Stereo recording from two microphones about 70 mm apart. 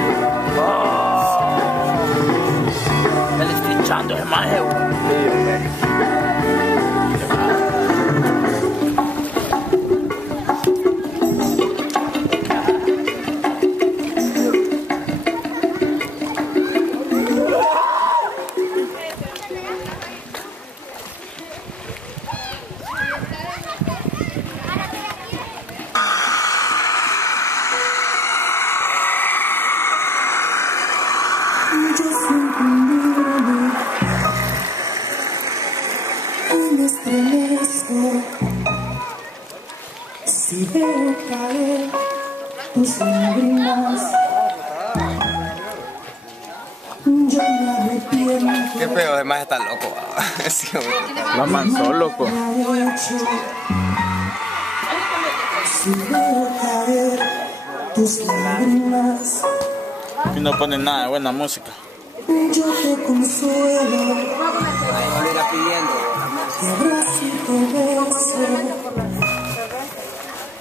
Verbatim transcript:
Stai strisciando, eh, ma è un si veo caer tus lágrimas, yo me arrepiento. Qué peor, además está loco. La manzó, loco. Si veo caer tus lágrimas. Y no pone nada de buena música. Yo te consuelo. No le irá pidiendo. Te abrazo y te beso.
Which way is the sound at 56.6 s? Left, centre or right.
Left.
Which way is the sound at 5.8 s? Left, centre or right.
Left.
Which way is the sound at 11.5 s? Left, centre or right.
Centre.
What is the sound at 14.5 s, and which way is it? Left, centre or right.
Music, left.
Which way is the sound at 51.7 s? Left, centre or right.
Centre.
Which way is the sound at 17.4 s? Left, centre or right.
Right.